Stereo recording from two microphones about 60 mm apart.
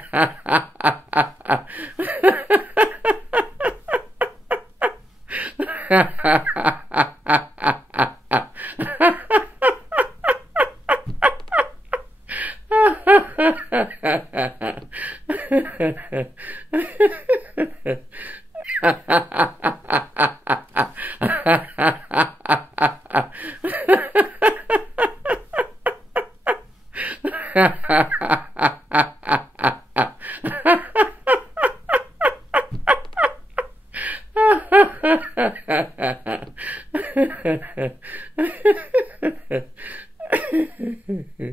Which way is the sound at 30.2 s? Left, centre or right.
Right.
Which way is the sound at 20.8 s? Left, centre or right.
Right.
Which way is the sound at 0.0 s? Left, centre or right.
Right.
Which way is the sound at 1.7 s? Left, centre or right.
Right.